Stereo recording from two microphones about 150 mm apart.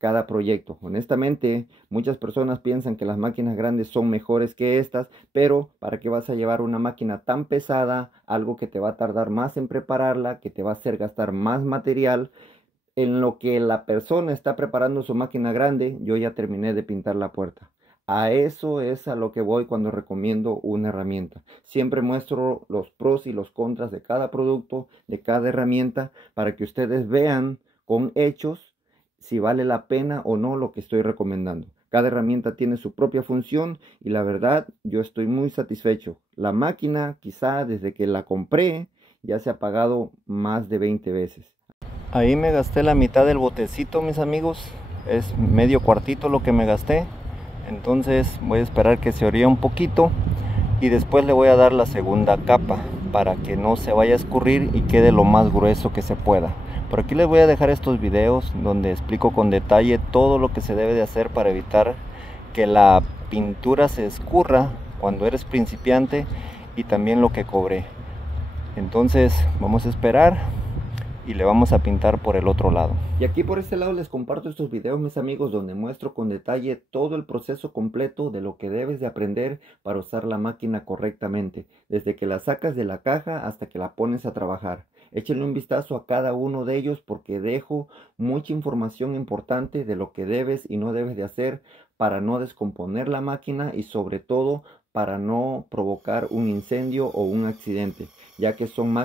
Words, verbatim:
cada proyecto. Honestamente, muchas personas piensan que las máquinas grandes son mejores que estas, pero ¿para qué vas a llevar una máquina tan pesada? Algo que te va a tardar más en prepararla, que te va a hacer gastar más material. En lo que la persona está preparando su máquina grande, yo ya terminé de pintar la puerta. A eso es a lo que voy cuando recomiendo una herramienta. Siempre muestro los pros y los contras de cada producto, de cada herramienta, para que ustedes vean con hechos si vale la pena o no lo que estoy recomendando. Cada herramienta tiene su propia función y la verdad yo estoy muy satisfecho. La máquina quizá desde que la compré ya se ha pagado más de veinte veces. Ahí me gasté la mitad del botecito, mis amigos. Es medio cuartito lo que me gasté. Entonces voy a esperar que se oríe un poquito y después le voy a dar la segunda capa para que no se vaya a escurrir y quede lo más grueso que se pueda. Por aquí les voy a dejar estos videos donde explico con detalle todo lo que se debe de hacer para evitar que la pintura se escurra cuando eres principiante y también lo que cobré. Entonces vamos a esperar y le vamos a pintar por el otro lado. Y aquí por este lado les comparto estos videos, mis amigos, donde muestro con detalle todo el proceso completo de lo que debes de aprender para usar la máquina correctamente, desde que la sacas de la caja hasta que la pones a trabajar. Échenle un vistazo a cada uno de ellos porque dejo mucha información importante de lo que debes y no debes de hacer para no descomponer la máquina y sobre todo para no provocar un incendio o un accidente, ya que son máquinas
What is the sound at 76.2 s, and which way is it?
Speech, 45° right (ahead or behind).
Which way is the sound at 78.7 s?
45° right (ahead or behind).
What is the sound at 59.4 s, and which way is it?
Speech, 5° right (ahead or behind).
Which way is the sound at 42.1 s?
Centre (ahead or behind).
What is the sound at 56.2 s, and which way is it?
Speech, 15° right (ahead or behind).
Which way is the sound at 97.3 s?
45° right (ahead or behind).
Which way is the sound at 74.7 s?
40° right (ahead or behind).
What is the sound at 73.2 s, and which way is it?
Speech, 55° right (ahead or behind).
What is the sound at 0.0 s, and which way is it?
Speech, 30° right (ahead or behind).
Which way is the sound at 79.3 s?
40° right (ahead or behind).